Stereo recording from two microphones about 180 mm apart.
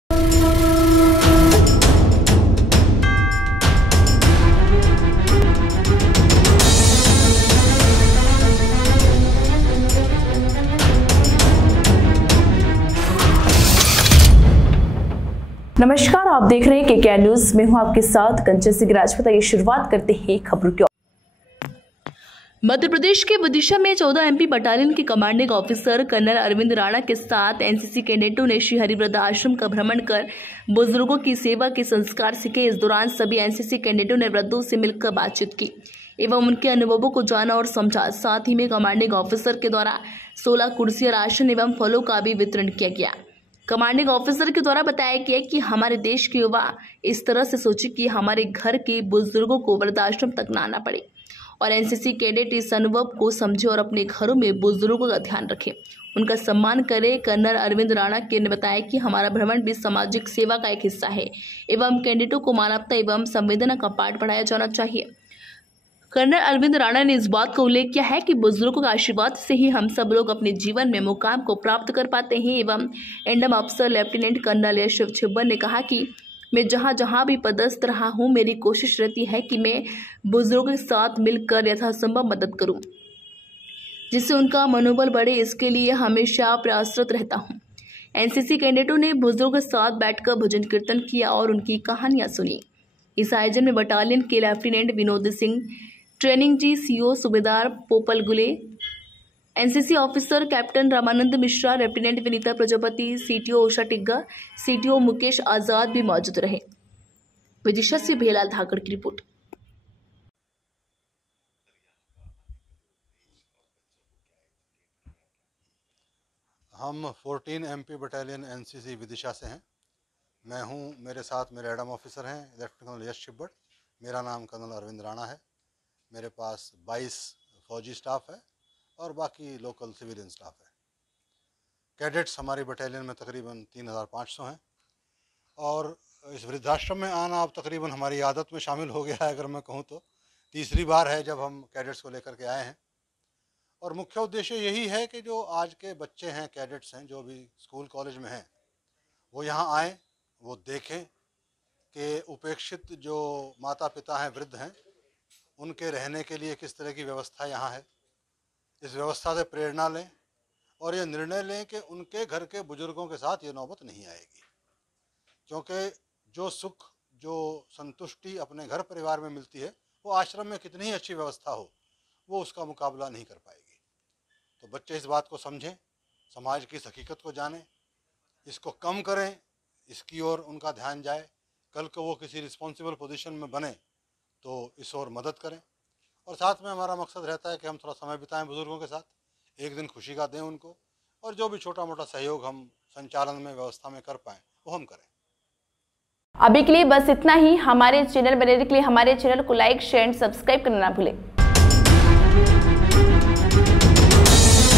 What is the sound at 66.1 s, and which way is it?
Speech, centre (ahead or behind).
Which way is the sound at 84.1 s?
15° right (ahead or behind).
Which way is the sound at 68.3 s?
5° right (ahead or behind).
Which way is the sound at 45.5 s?
15° right (ahead or behind).